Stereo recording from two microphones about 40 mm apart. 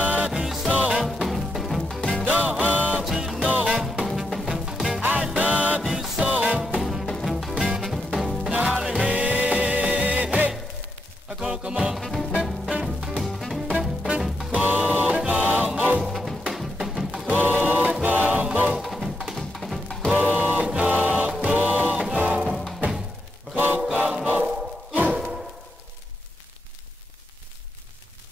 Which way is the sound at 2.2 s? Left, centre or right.
Right.